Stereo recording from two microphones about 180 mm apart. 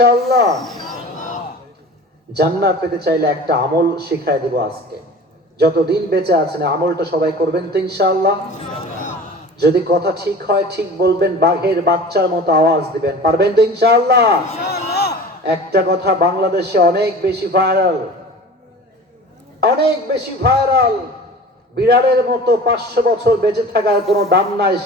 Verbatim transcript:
আল্লাহ জান্নাত পেতে চাইলে একটা আমল শিখায় দেব আজকে। যতদিন বেঁচে আছেন আমলটা সবাই করবেন তো ইনশাআল্লাহ। যদি কথা ঠিক হয় ঠিক বলবেন, বাঘের বাচ্চার মতো আওয়াজ দিবেন, পারবেন তো ইনশাআল্লাহ। একটা কথা বাংলাদেশে অনেক বেশি ভাইরাল, অনেক বেশি ভাইরাল, বিড়ালের মতো পাঁচশো বছর বেঁচে থাকার কোনো দাম নাই।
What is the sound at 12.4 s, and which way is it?
A man's voice, 60° right (ahead or behind).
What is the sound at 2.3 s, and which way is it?
A man's voice, 65° right (ahead or behind).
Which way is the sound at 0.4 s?
Centre (ahead or behind).